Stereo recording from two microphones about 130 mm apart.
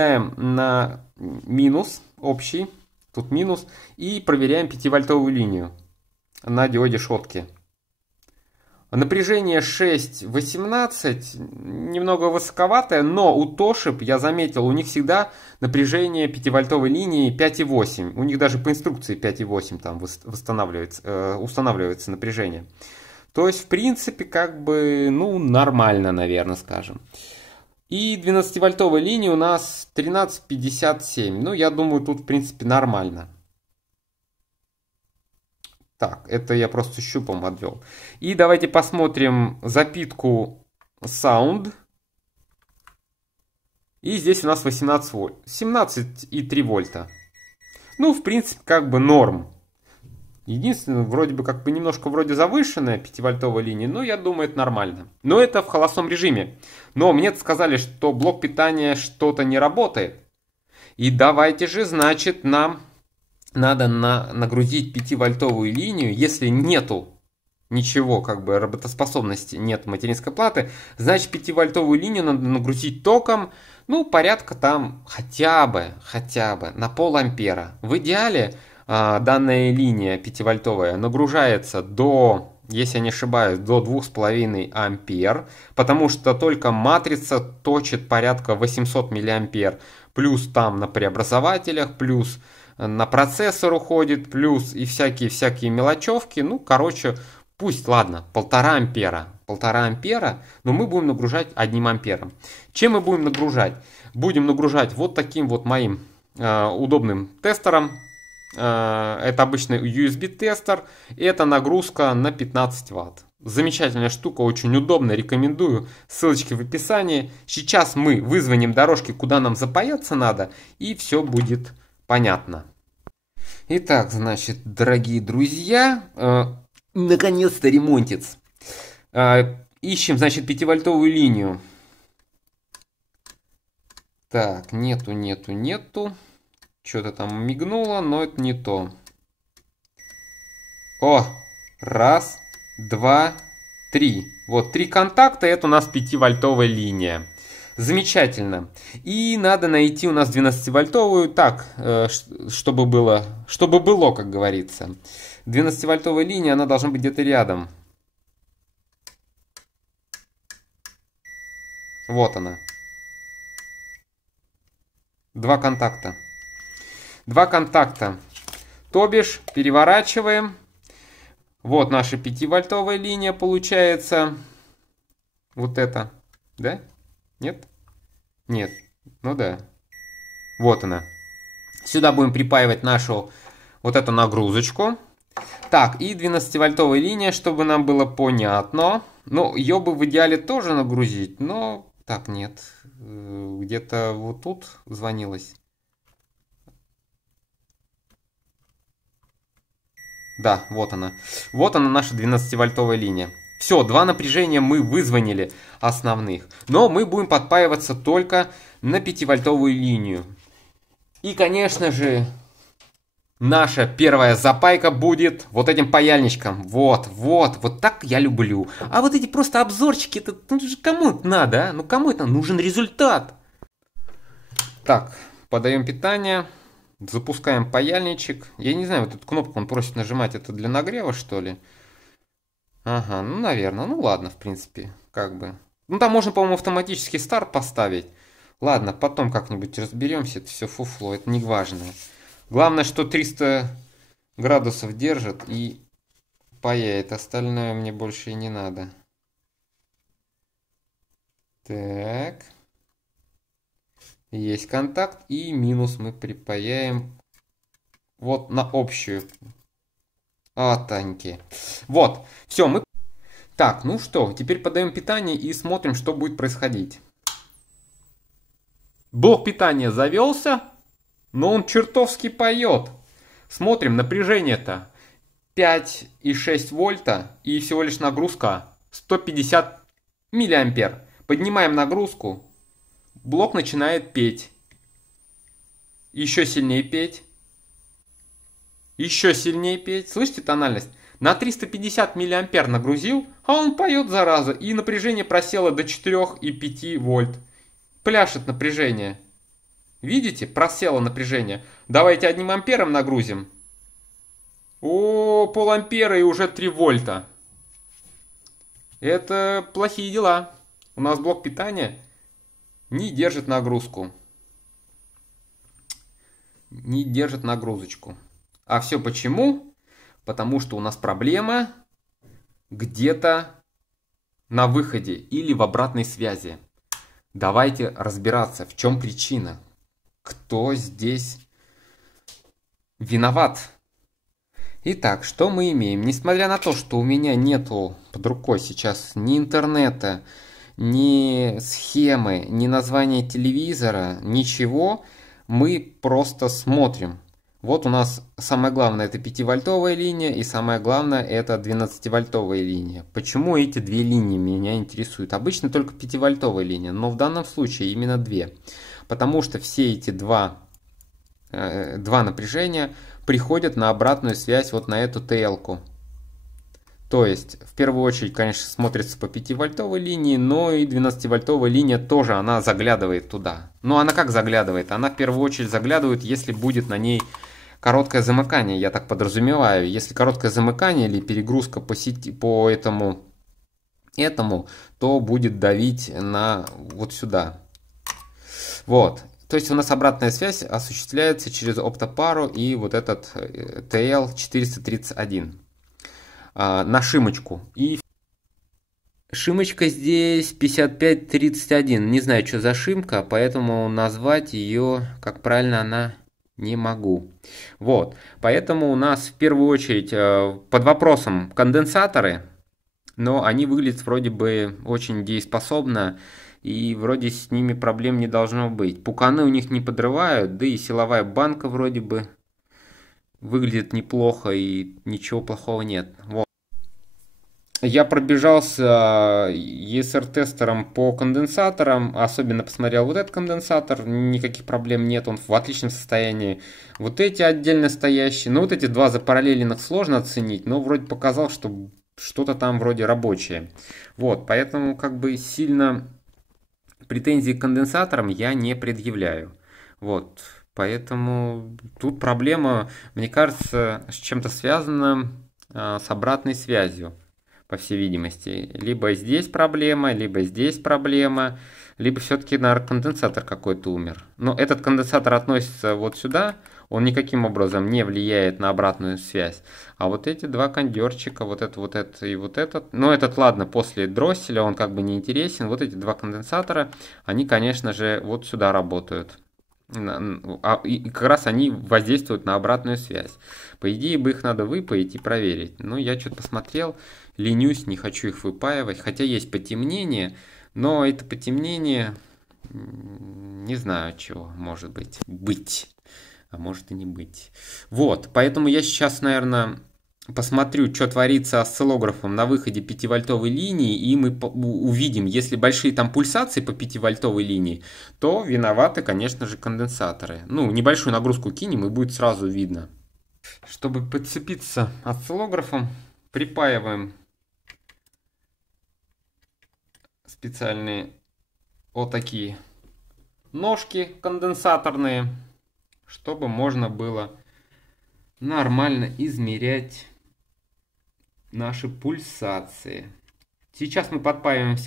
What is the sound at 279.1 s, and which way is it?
Speech, 10° left (ahead or behind).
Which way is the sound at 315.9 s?
5° left (ahead or behind).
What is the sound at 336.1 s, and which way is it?
Speech, 5° right (ahead or behind).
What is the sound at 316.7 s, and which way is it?
Speech, 5° left (ahead or behind).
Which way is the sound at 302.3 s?
5° left (ahead or behind).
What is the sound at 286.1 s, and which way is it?
Speech, 5° left (ahead or behind).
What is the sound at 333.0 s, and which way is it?
Speech, 10° right (ahead or behind).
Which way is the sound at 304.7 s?
5° left (ahead or behind).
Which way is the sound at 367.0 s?
25° left (ahead or behind).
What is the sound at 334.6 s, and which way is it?
Speech, 15° left (ahead or behind).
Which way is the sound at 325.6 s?
10° left (ahead or behind).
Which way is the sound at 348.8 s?
20° left (ahead or behind).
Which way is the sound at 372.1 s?
15° left (ahead or behind).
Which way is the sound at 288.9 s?
Centre (ahead or behind).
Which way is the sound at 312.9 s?
5° left (ahead or behind).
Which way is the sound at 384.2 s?
25° left (ahead or behind).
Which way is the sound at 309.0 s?
10° left (ahead or behind).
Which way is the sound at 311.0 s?
15° left (ahead or behind).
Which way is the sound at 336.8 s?
10° left (ahead or behind).